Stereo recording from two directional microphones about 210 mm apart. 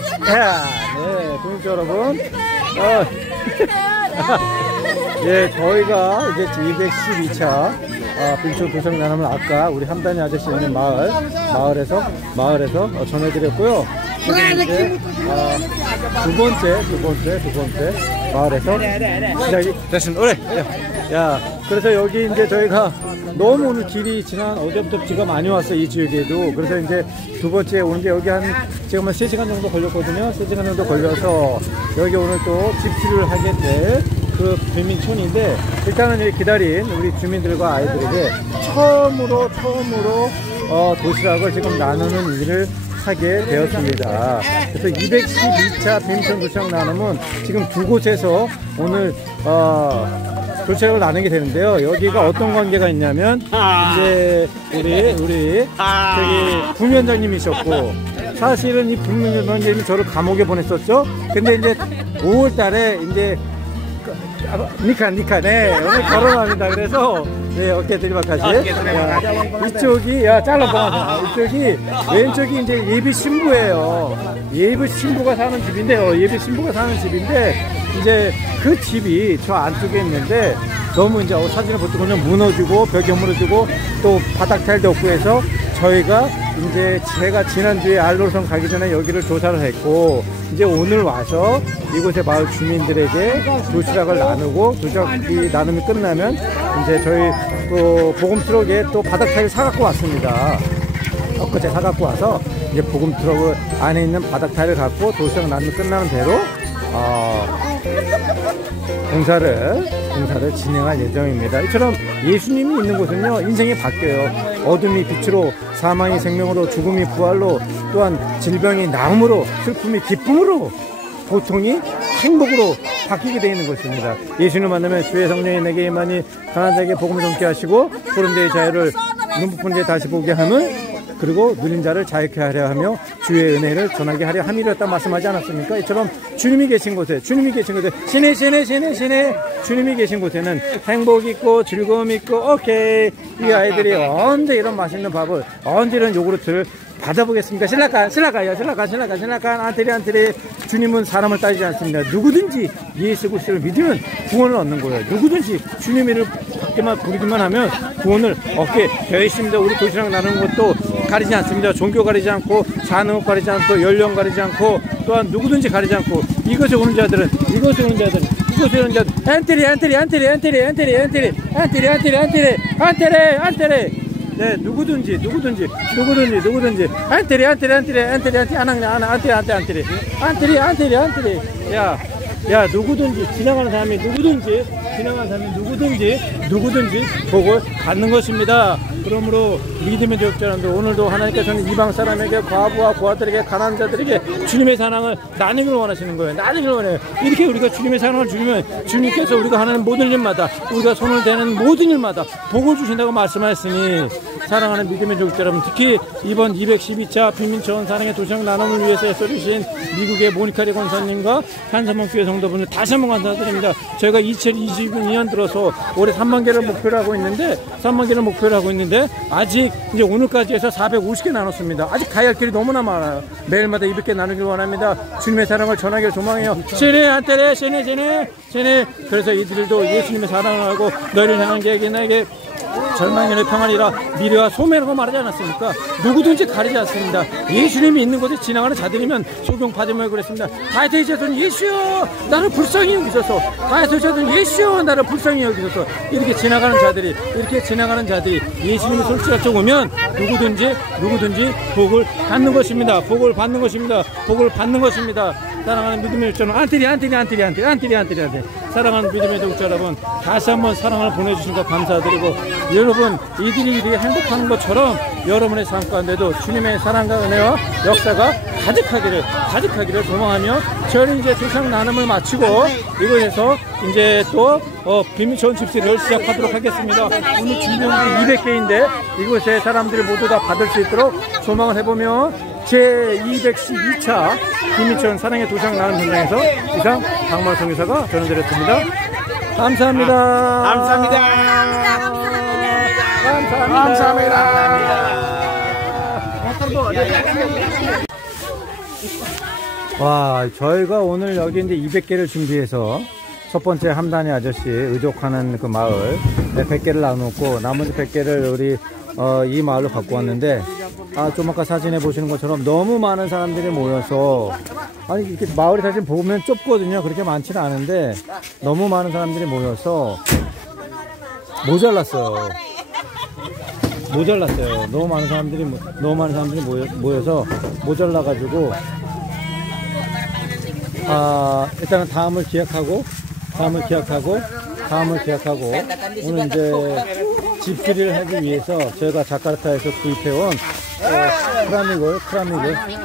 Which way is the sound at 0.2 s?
20° right (ahead or behind).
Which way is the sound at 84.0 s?
20° right (ahead or behind).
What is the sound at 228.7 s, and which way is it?
Speech, 20° right (ahead or behind).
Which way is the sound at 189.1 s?
40° right (ahead or behind).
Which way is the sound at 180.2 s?
15° left (ahead or behind).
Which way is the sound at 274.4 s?
30° right (ahead or behind).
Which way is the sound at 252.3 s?
20° right (ahead or behind).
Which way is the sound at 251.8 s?
40° right (ahead or behind).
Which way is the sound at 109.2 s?
15° right (ahead or behind).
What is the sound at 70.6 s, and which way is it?
Speech, centre (ahead or behind).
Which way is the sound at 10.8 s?
20° right (ahead or behind).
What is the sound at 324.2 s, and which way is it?
Speech, 35° right (ahead or behind).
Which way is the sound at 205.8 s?
25° right (ahead or behind).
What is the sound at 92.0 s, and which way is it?
Speech, 10° right (ahead or behind).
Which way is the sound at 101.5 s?
15° right (ahead or behind).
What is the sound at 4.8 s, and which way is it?
Speech, 5° right (ahead or behind).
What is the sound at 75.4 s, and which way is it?
Speech, centre (ahead or behind).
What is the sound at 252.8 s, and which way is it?
Speech, 30° right (ahead or behind).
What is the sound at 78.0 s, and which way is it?
Speech, 15° right (ahead or behind).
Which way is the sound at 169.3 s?
10° left (ahead or behind).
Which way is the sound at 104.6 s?
10° right (ahead or behind).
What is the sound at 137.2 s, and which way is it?
Speech, 15° right (ahead or behind).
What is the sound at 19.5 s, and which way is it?
Speech, centre (ahead or behind).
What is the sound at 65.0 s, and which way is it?
Speech, 15° right (ahead or behind).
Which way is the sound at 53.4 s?
15° right (ahead or behind).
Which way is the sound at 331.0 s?
20° right (ahead or behind).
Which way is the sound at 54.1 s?
25° right (ahead or behind).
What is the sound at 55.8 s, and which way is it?
Music, 5° right (ahead or behind).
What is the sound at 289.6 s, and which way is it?
Speech, 20° right (ahead or behind).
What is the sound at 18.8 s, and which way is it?
Speech, 30° right (ahead or behind).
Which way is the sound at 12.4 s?
25° right (ahead or behind).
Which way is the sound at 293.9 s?
15° right (ahead or behind).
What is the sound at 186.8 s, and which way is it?
Speech, 25° right (ahead or behind).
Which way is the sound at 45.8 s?
15° right (ahead or behind).